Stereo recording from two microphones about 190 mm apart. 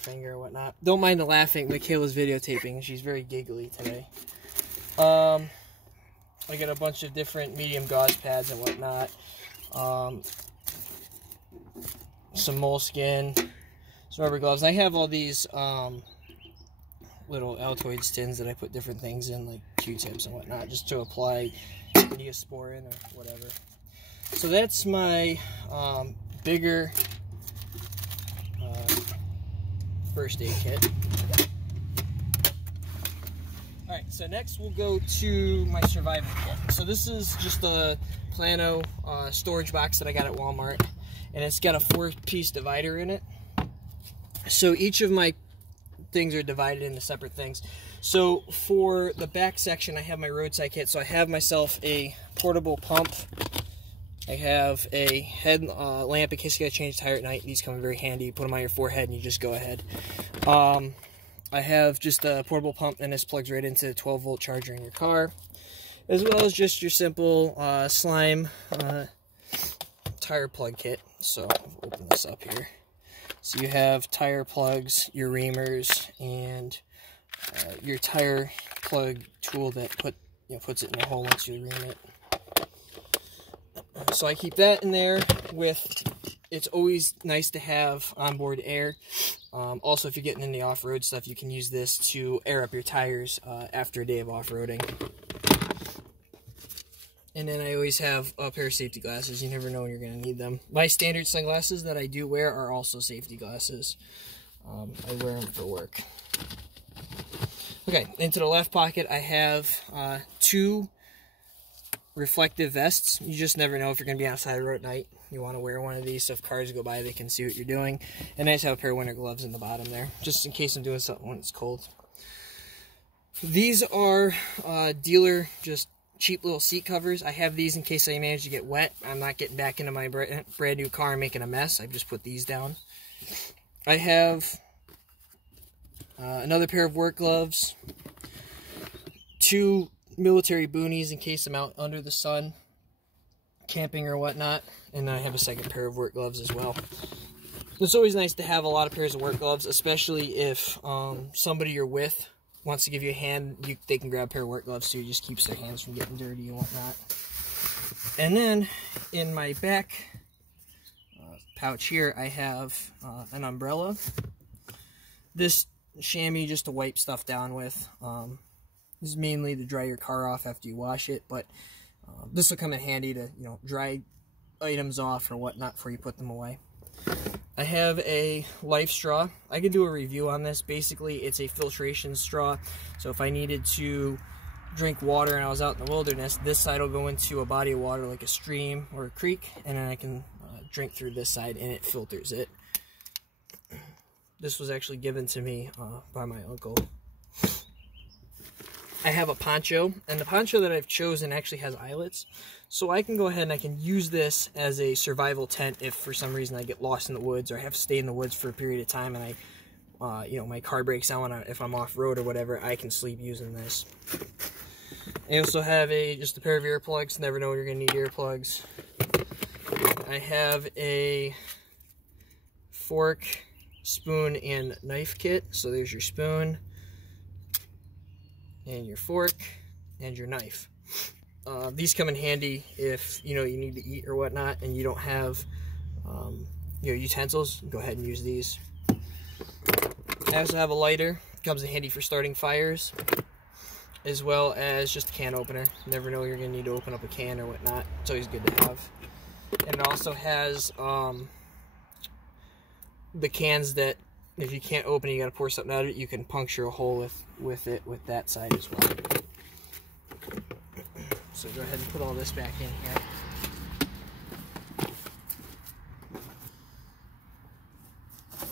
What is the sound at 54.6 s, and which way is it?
Speech, 60° right (ahead or behind).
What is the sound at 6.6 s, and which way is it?
Speech, 30° right (ahead or behind).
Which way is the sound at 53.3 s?
5° right (ahead or behind).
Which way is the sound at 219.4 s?
5° right (ahead or behind).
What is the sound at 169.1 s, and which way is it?
Speech, 30° right (ahead or behind).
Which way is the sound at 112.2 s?
60° right (ahead or behind).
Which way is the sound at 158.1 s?
40° right (ahead or behind).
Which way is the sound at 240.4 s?
30° right (ahead or behind).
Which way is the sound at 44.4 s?
55° right (ahead or behind).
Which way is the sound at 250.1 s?
25° right (ahead or behind).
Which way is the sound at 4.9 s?
35° right (ahead or behind).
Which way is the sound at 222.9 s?
30° right (ahead or behind).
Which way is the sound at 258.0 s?
10° right (ahead or behind).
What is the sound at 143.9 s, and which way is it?
Speech, 20° right (ahead or behind).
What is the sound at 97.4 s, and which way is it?
Speech, 45° right (ahead or behind).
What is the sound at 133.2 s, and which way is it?
Dog, 45° right (ahead or behind).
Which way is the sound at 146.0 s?
45° right (ahead or behind).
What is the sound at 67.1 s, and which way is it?
Speech, 65° right (ahead or behind).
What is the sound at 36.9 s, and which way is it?
Speech, 30° right (ahead or behind).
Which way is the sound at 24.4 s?
55° right (ahead or behind).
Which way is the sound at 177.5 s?
40° right (ahead or behind).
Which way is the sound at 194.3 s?
40° right (ahead or behind).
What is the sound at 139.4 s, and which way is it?
Speech, 50° right (ahead or behind).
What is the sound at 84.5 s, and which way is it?
Speech, 45° right (ahead or behind).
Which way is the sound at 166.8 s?
30° right (ahead or behind).